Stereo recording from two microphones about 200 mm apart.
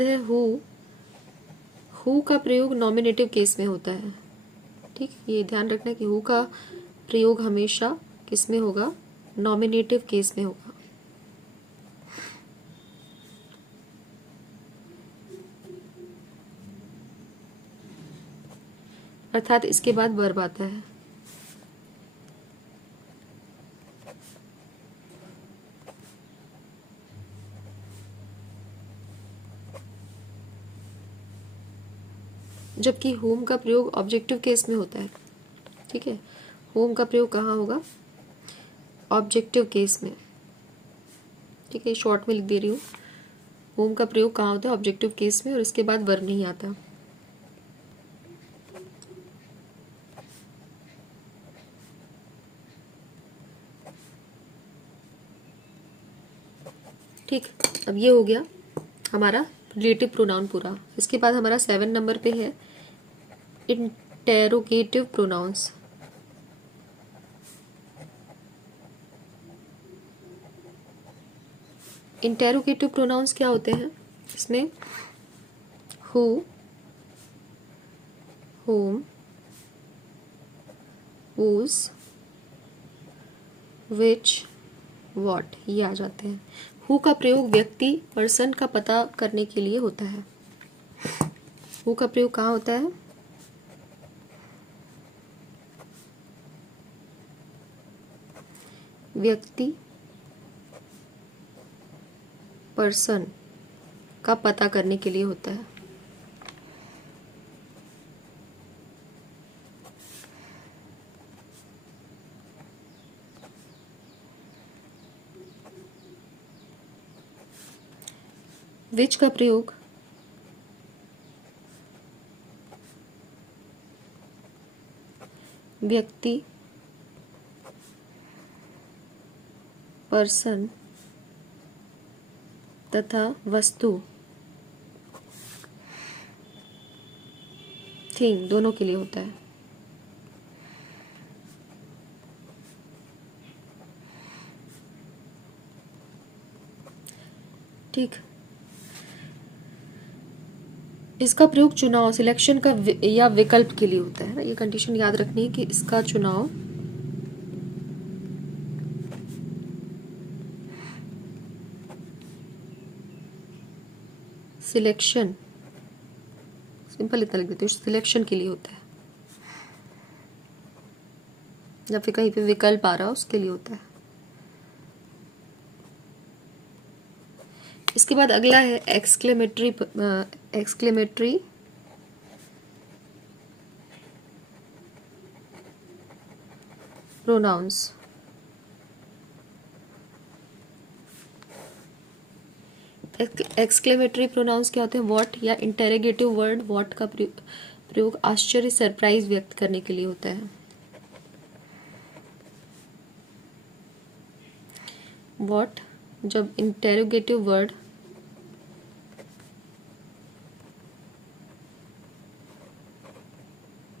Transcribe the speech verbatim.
है who, who का प्रयोग नॉमिनेटिव केस में होता है। ठीक, ये ध्यान रखना कि हु का प्रयोग हमेशा किस में होगा, नॉमिनेटिव केस में होगा। अर्थात इसके बाद वर्ब आता है। जबकि होम का प्रयोग ऑब्जेक्टिव केस में होता है। ठीक है, होम का प्रयोग कहाँ होगा, ऑब्जेक्टिव केस में। ठीक है, शॉर्ट में लिख दे रही हूँ, होम का प्रयोग कहाँ होता है, ऑब्जेक्टिव केस में, और इसके बाद वर्ब नहीं आता। ठीक, अब ये हो गया हमारा रिलेटिव प्रोनाउन पूरा। इसके बाद हमारा सेवन नंबर पे है इंटेरोगेटिव प्रोनाउंस। इंटेरोगेटिव प्रोनाउंस क्या होते हैं, इसमें who, home, whose, which, what ये आ जाते हैं। हु का प्रयोग व्यक्ति, पर्सन का पता करने के लिए होता है। हु का प्रयोग कहाँ होता है, व्यक्ति, पर्सन का पता करने के लिए होता है। विच का प्रयोग व्यक्ति, पर्सन तथा वस्तु, थिंग दोनों के लिए होता है। ठीक, इसका प्रयोग चुनाव, सिलेक्शन का या विकल्प के लिए होता है ना। ये कंडीशन याद रखनी है कि इसका चुनाव सिलेक्शन, सिंपल इतना लिख देते हैं, सिलेक्शन के लिए होता है, या फिर कहीं पे विकल्प आ रहा है उसके लिए होता है। इसके बाद अगला है exclamatory, exclamatory pronounce. Exclamatory pronounce क्या होते हैं, व्हाट या इंटेरोगेटिव वर्ड व्हाट का प्रयोग आश्चर्य, सरप्राइज व्यक्त करने के लिए होता है। व्हाट जब इंटेरोगेटिव वर्ड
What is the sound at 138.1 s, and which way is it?
A woman's voice, 30° right (ahead or behind).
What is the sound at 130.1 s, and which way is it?
A woman's voice, 30° right (ahead or behind).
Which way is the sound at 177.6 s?
30° right (ahead or behind).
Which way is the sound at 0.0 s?
30° right (ahead or behind).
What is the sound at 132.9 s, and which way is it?
Speech, 30° right (ahead or behind).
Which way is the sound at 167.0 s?
20° right (ahead or behind).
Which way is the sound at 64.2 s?
25° right (ahead or behind).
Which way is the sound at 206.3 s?
25° right (ahead or behind).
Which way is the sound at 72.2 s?
20° right (ahead or behind).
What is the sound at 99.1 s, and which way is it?
A woman's voice, 20° right (ahead or behind).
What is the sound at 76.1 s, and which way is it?
A woman's voice, 20° right (ahead or behind).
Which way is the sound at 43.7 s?
30° right (ahead or behind).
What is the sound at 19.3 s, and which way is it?
A woman's voice, 30° right (ahead or behind).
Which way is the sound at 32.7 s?
30° right (ahead or behind).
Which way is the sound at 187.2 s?
20° right (ahead or behind).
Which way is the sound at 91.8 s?
30° right (ahead or behind).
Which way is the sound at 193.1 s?
35° right (ahead or behind).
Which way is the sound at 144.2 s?
25° right (ahead or behind).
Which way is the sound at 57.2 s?
35° right (ahead or behind).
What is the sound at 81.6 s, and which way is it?
A woman's voice, 25° right (ahead or behind).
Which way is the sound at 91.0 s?
35° right (ahead or behind).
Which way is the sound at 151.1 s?
30° right (ahead or behind).